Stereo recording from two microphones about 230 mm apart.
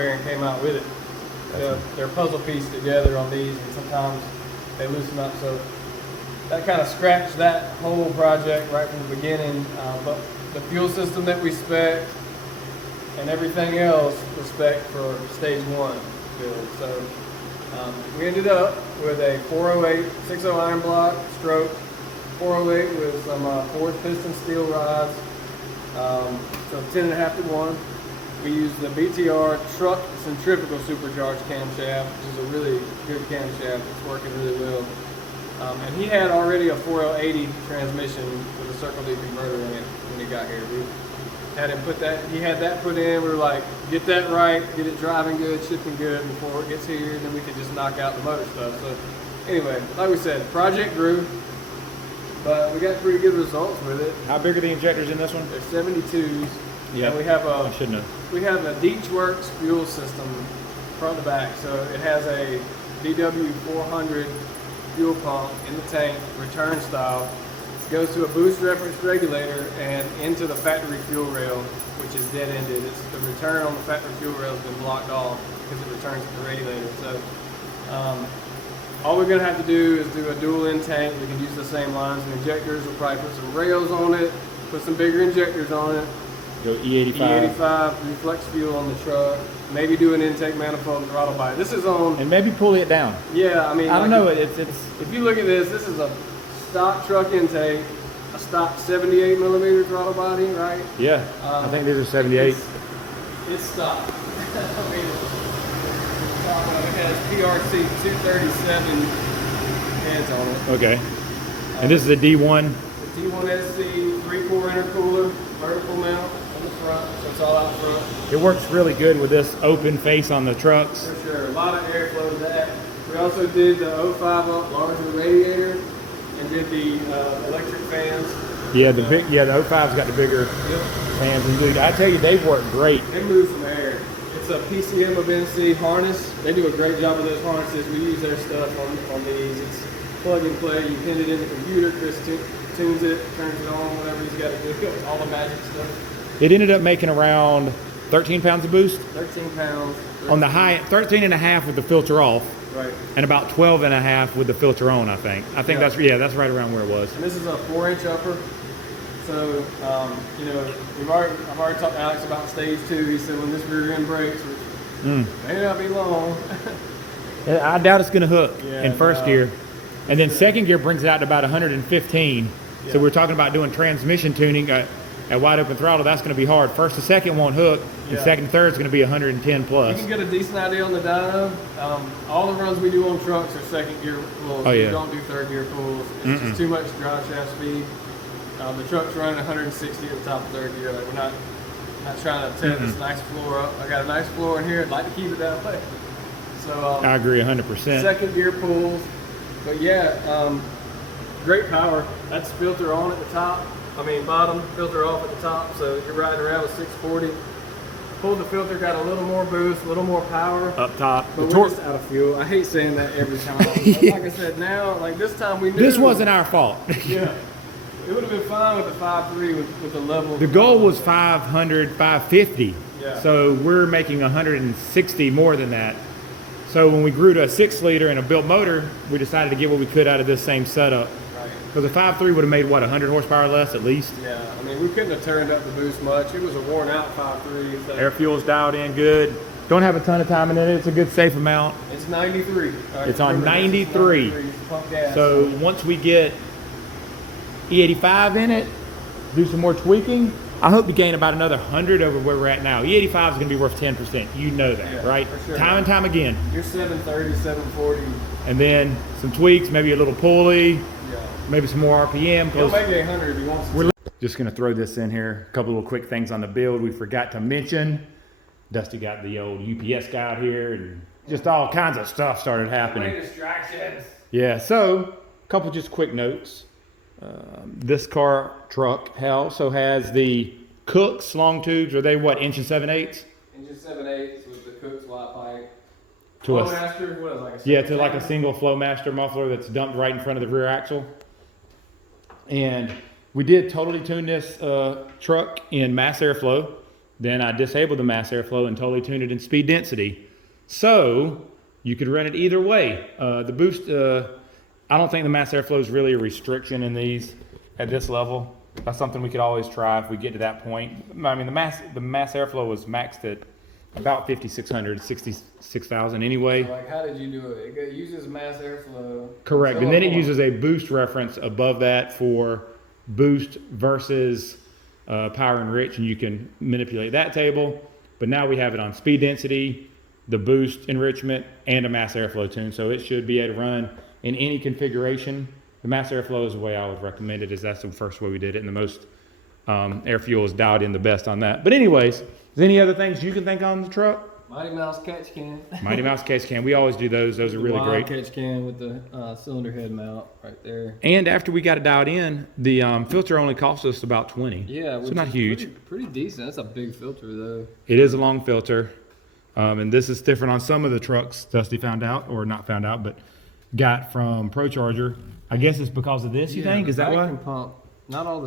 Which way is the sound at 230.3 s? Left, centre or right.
Right.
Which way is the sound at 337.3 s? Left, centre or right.
Right.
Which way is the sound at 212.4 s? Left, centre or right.
Left.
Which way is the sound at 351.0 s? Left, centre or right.
Right.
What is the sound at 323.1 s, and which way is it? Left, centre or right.
Speech, right.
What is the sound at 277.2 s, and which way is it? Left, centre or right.
A man's voice, centre.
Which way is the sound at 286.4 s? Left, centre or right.
Right.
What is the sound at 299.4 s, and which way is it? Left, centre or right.
A man's voice, right.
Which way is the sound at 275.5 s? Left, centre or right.
Right.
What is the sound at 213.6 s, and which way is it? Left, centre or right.
A man's voice, right.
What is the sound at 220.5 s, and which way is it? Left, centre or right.
A man's voice, right.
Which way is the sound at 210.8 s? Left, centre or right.
Centre.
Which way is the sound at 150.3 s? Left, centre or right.
Right.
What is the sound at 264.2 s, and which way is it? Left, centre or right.
Speech, centre.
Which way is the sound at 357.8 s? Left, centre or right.
Right.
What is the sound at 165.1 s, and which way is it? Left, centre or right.
A man's voice, right.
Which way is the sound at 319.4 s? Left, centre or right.
Right.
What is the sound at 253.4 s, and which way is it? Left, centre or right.
Speech, right.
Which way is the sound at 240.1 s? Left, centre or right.
Centre.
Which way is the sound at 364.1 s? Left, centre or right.
Right.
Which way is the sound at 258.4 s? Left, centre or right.
Right.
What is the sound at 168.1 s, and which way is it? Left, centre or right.
A man's voice, right.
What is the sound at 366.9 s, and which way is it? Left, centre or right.
Speech, right.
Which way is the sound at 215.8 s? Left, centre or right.
Right.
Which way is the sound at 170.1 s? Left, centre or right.
Right.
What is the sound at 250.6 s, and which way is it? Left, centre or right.
A man's voice, centre.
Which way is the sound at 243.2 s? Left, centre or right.
Right.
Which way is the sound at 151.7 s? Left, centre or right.
Right.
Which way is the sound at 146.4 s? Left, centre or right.
Right.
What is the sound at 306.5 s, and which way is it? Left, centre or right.
Speech, centre.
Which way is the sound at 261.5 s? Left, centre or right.
Right.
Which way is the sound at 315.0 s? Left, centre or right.
Right.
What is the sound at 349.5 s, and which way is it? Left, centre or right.
Speech, centre.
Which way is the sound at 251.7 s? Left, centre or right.
Right.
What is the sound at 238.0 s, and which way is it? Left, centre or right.
Speech, centre.